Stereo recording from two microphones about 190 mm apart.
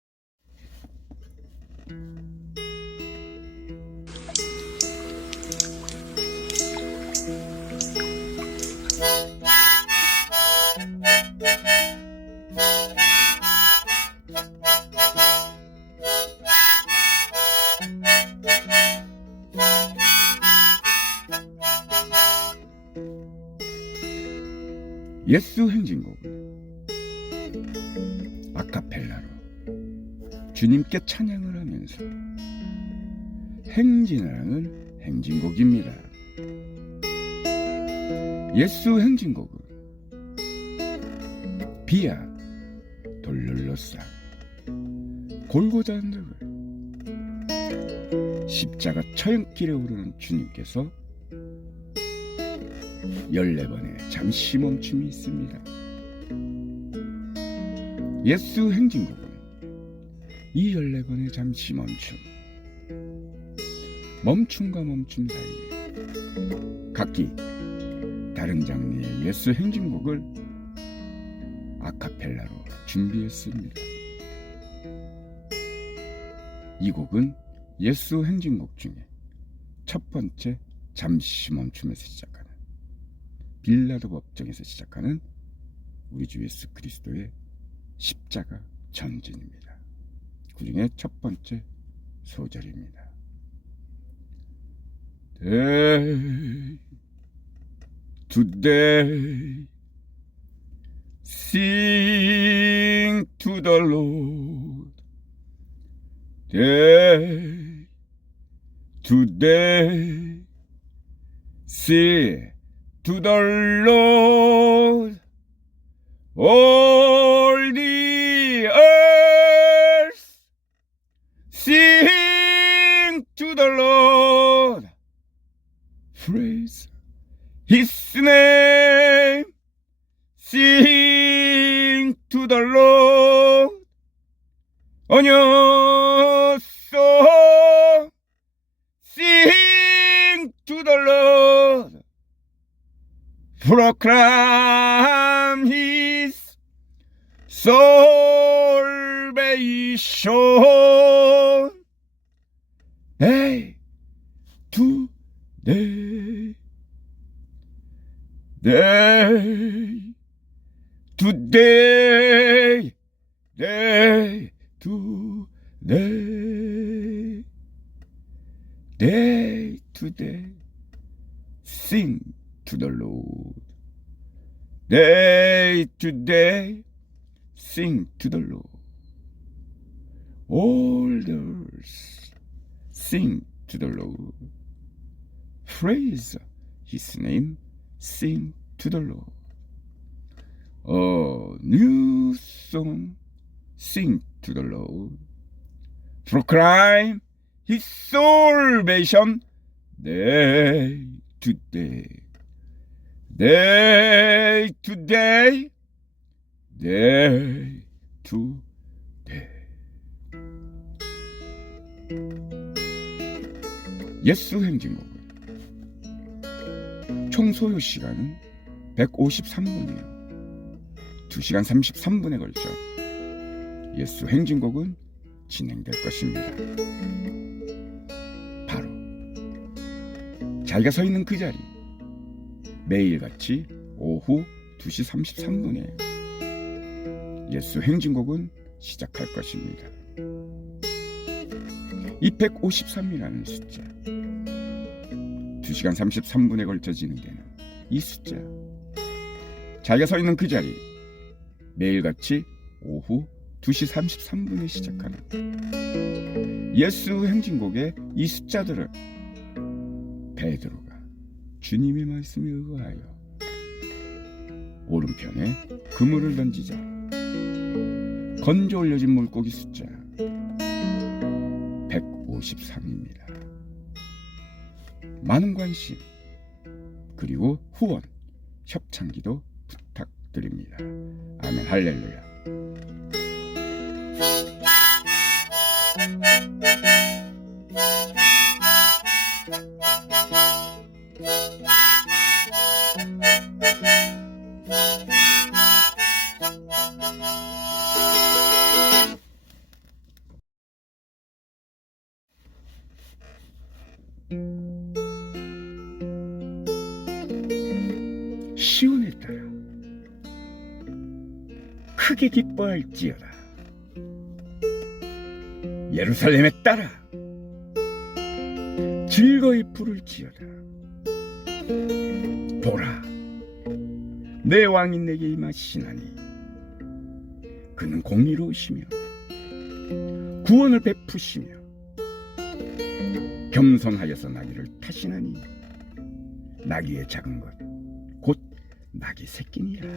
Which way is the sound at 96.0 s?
50° right (ahead or behind).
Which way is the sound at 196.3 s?
5° left (ahead or behind).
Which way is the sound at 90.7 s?
5° left (ahead or behind).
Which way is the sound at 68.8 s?
10° left (ahead or behind).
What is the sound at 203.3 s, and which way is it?
Speech, 10° left (ahead or behind).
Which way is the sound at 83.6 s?
10° left (ahead or behind).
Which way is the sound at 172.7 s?
5° left (ahead or behind).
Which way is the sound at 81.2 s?
10° left (ahead or behind).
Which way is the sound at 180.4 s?
10° left (ahead or behind).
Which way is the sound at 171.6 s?
5° left (ahead or behind).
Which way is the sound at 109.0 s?
5° left (ahead or behind).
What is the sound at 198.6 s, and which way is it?
Speech, 5° left (ahead or behind).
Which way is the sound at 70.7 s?
20° left (ahead or behind).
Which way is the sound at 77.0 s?
5° left (ahead or behind).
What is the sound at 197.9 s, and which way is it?
Speech, 55° right (ahead or behind).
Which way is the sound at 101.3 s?
10° left (ahead or behind).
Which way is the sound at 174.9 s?
5° left (ahead or behind).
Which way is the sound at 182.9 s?
5° left (ahead or behind).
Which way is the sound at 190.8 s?
10° left (ahead or behind).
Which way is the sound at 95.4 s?
5° left (ahead or behind).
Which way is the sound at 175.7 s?
5° left (ahead or behind).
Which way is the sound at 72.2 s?
5° left (ahead or behind).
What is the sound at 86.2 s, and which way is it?
Speech, 10° left (ahead or behind).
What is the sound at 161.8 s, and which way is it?
Speech, 5° left (ahead or behind).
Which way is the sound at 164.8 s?
5° left (ahead or behind).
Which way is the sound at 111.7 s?
10° left (ahead or behind).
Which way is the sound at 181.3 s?
5° left (ahead or behind).